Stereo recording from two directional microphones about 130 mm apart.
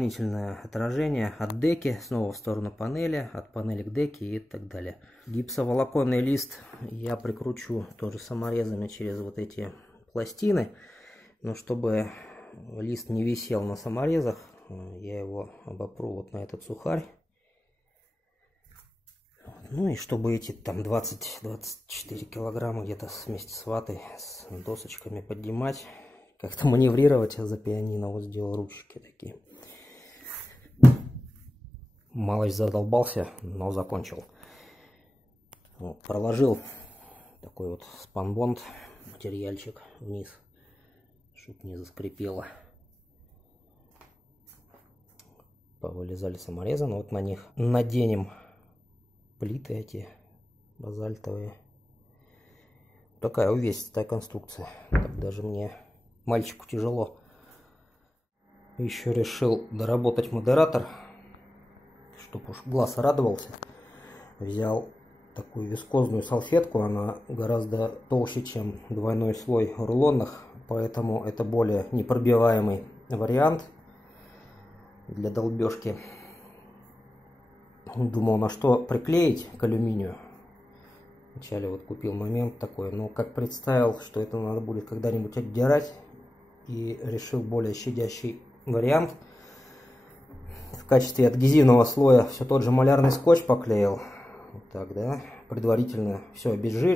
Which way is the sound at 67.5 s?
35° left (ahead or behind).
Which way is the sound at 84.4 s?
10° left (ahead or behind).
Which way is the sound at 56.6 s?
Centre (ahead or behind).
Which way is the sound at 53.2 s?
Centre (ahead or behind).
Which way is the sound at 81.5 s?
25° left (ahead or behind).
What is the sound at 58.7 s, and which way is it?
Speech, centre (ahead or behind).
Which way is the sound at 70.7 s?
30° left (ahead or behind).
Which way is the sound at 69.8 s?
5° left (ahead or behind).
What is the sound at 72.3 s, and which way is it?
Speech, 30° left (ahead or behind).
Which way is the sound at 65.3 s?
35° left (ahead or behind).